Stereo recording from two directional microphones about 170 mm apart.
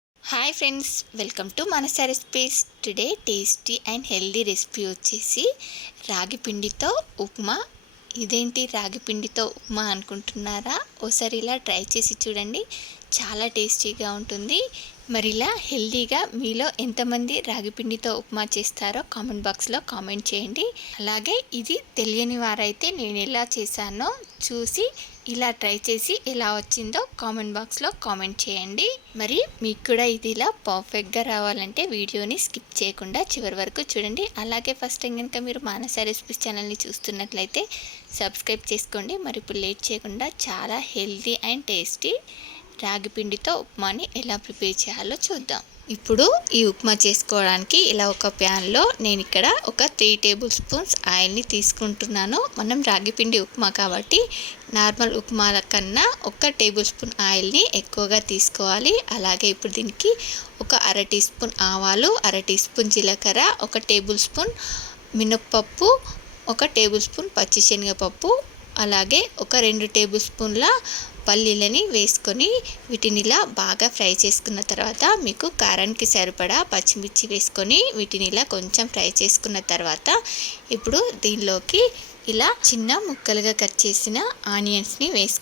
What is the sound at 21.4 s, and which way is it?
A woman's voice, 20° left (ahead or behind).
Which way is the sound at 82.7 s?
35° left (ahead or behind).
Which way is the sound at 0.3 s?
30° left (ahead or behind).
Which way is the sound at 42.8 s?
25° left (ahead or behind).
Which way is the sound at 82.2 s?
20° left (ahead or behind).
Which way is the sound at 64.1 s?
35° left (ahead or behind).